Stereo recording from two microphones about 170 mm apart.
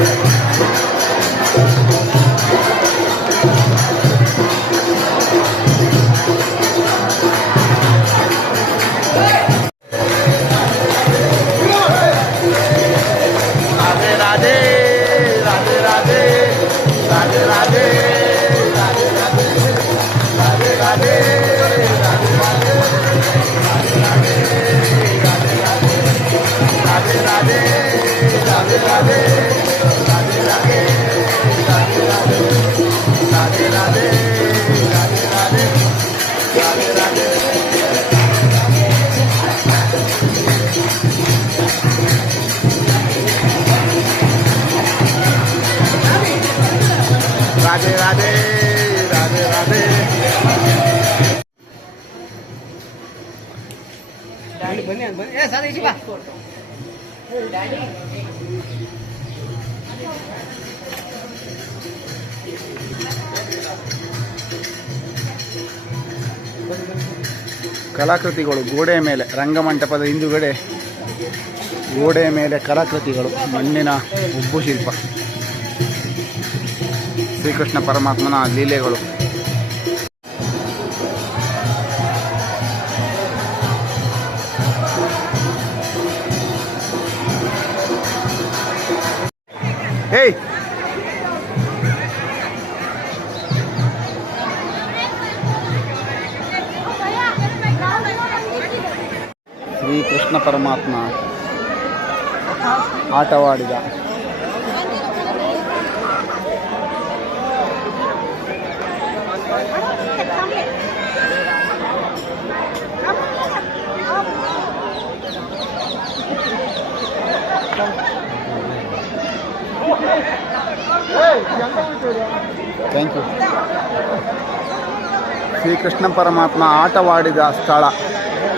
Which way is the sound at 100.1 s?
50° left (ahead or behind).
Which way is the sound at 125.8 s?
15° left (ahead or behind).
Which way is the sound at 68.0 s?
5° left (ahead or behind).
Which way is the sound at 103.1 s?
10° left (ahead or behind).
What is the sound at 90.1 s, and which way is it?
Speech, 15° left (ahead or behind).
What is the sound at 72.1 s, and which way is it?
Speech, 10° left (ahead or behind).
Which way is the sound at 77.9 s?
5° right (ahead or behind).